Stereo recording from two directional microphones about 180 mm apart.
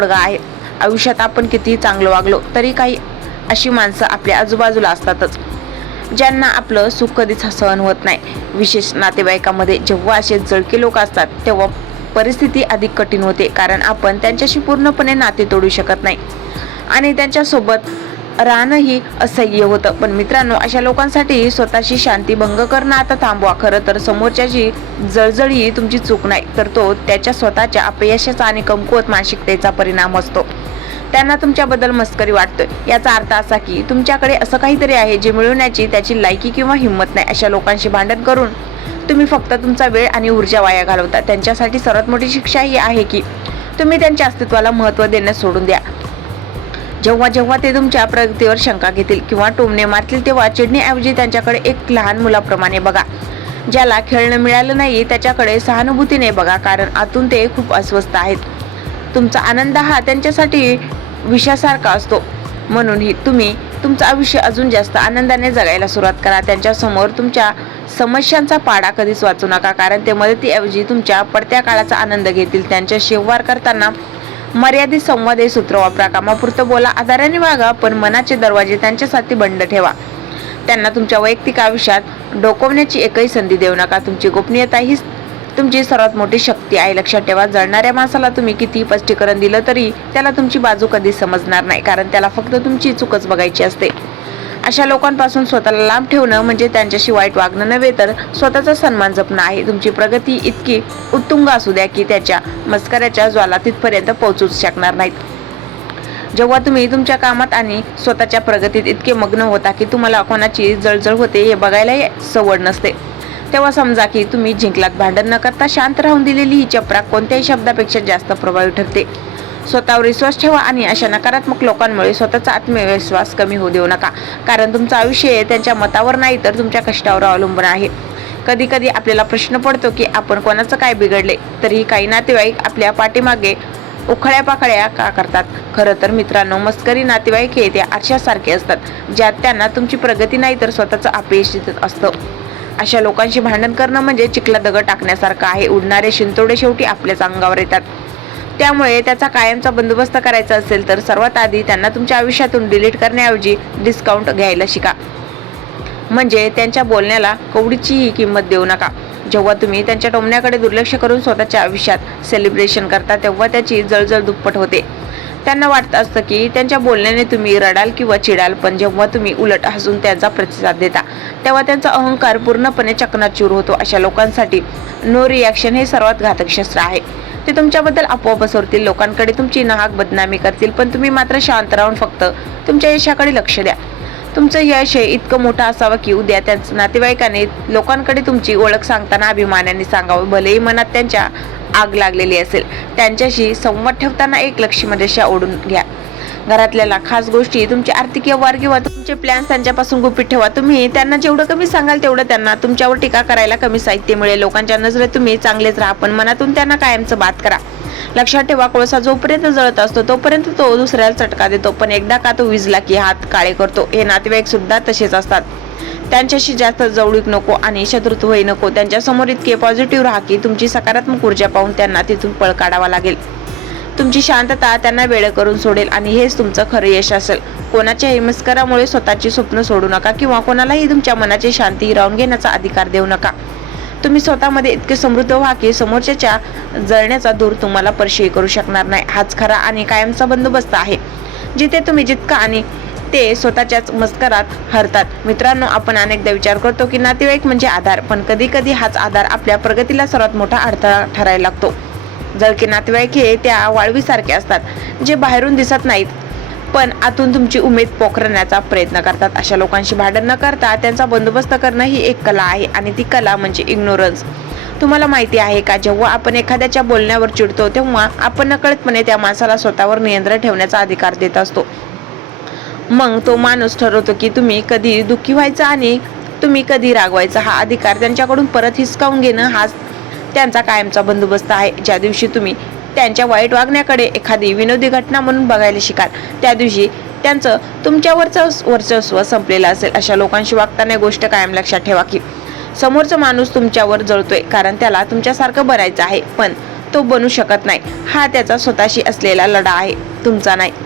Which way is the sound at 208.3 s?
20° right (ahead or behind).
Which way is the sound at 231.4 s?
15° right (ahead or behind).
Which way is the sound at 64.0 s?
10° right (ahead or behind).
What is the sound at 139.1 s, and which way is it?
A woman's voice, 10° right (ahead or behind).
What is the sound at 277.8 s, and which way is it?
A woman's voice, 15° right (ahead or behind).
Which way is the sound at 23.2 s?
20° right (ahead or behind).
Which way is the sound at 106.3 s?
15° right (ahead or behind).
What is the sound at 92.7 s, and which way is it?
A woman's voice, 10° right (ahead or behind).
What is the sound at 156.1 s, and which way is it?
A woman's voice, 10° right (ahead or behind).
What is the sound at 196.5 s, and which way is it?
A woman's voice, 10° right (ahead or behind).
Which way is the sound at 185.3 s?
10° right (ahead or behind).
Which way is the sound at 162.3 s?
10° right (ahead or behind).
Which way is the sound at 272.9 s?
15° right (ahead or behind).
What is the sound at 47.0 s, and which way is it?
A woman's voice, 15° right (ahead or behind).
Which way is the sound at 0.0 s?
25° right (ahead or behind).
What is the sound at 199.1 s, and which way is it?
A woman's voice, 25° right (ahead or behind).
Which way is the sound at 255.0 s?
15° right (ahead or behind).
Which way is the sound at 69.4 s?
15° right (ahead or behind).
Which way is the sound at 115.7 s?
15° right (ahead or behind).